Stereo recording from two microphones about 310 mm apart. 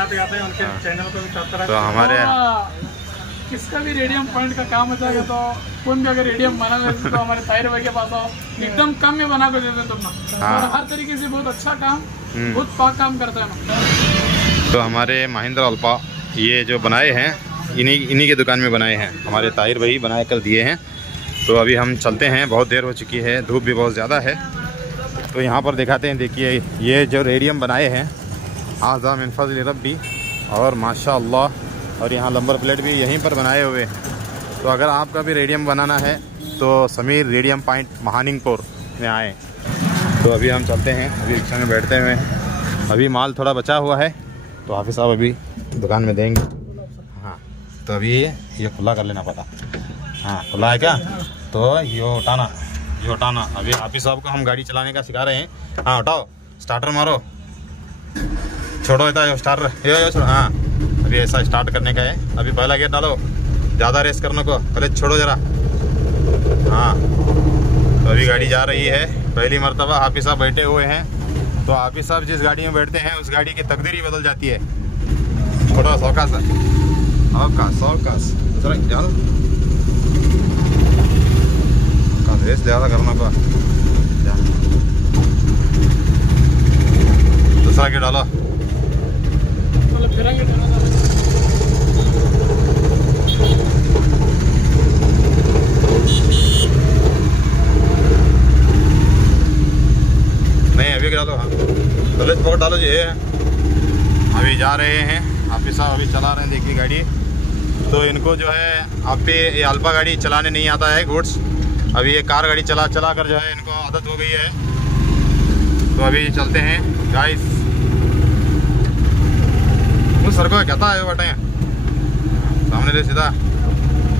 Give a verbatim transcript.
उनके चैनल को भी चौथा तो हमारे किसका भी रेडियम पॉइंट का काम होता है तो कौन भी अगर रेडियम बना वैसे तो हमारे ताहिर भाई के पास आओ, एकदम कम में बना कर देते तुम ना। और हर तरीके से बहुत अच्छा काम, बहुत पाक काम करता है। तो हमारे महिंद्रा अल्फा ये जो बनाए हैं इन्हीं इन्हीं के दुकान में बनाए हैं, हमारे ताहिर भाई बना कर दिए हैं। तो अभी हम चलते हैं, बहुत देर हो चुकी है, धूप भी बहुत ज़्यादा है। तो यहाँ पर दिखाते हैं, देखिए ये जो रेडियम बनाए हैं आज़ा मिन फज़्ल रब्बी और माशाअल्लाह, और यहाँ नंबर प्लेट भी यहीं पर बनाए हुए हैं। तो अगर आपका भी रेडियम बनाना है तो समीर रेडियम पॉइंट महानिंगपुर में आएँ। तो अभी हम चलते हैं, अभी रिक्शा में बैठते हुए, अभी माल थोड़ा बचा हुआ है तो हाफिज़ साहब अभी दुकान में देंगे। हाँ तो अभी ये खुला कर लेना पता। हाँ खुला है क्या, तो ये उठाना, ये उठाना। अभी हाफिज़ साहब को हम गाड़ी चलाने का सिखा रहे हैं। हाँ उठाओ, स्टार्टर मारो, छोड़ो इतना स्टार्टर, ये ये छोड़ो। हाँ अभी ऐसा स्टार्ट करने का है। अभी पहला गियर डालो, ज़्यादा रेस करने को, पहले छोड़ो ज़रा। हाँ तो अभी गाड़ी जा रही है, पहली मर्तबा हाफिज़ साहब बैठे हुए हैं। तो हाफिज़ साहब जिस गाड़ी में बैठते हैं उस गाड़ी की तकदीर ही बदल जाती है। छोड़ो, सौका सा सौका सौका जरा जानो, रेस ज़्यादा करना को। दूसरा गियर डालो, नहीं अभी डालो। हाँ क्लच पकड़ डालो जी। अभी जा रहे हैं हाफिज़ साहब, अभी चला रहे हैं, देखिए गाड़ी। तो इनको जो है आप पे ये अल्फा गाड़ी चलाने नहीं आता है गुड्स, अभी ये कार गाड़ी चला चला कर जो है इनको आदत हो गई है। तो अभी चलते हैं गाइस। सर को कहता है बटे सामने ले सीधा।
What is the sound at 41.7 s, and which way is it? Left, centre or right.
Speech, centre.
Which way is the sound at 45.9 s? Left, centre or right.
Centre.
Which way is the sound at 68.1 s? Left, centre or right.
Centre.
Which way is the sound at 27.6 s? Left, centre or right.
Centre.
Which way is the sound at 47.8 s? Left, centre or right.
Centre.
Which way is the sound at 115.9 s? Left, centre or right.
Centre.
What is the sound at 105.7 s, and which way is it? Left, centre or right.
Speech, centre.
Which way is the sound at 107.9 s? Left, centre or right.
Left.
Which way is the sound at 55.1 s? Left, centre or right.
Centre.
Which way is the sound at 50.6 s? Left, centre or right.
Centre.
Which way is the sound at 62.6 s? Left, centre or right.
Centre.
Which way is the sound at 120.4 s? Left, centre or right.
Centre.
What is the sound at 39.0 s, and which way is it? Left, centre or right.
Speech, centre.